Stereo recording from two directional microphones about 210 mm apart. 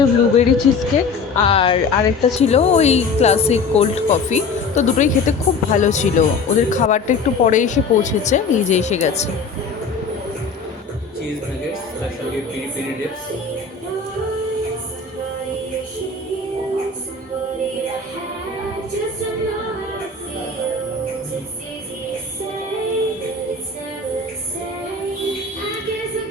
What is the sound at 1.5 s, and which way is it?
Speech, 25° left (ahead or behind).